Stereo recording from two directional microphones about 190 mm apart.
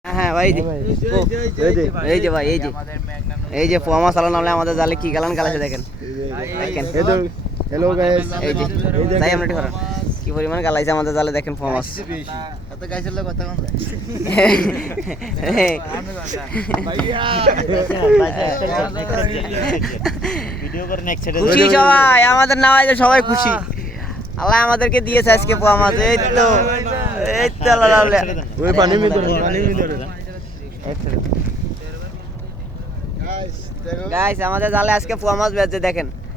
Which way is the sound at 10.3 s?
10° left (ahead or behind).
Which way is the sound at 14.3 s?
5° left (ahead or behind).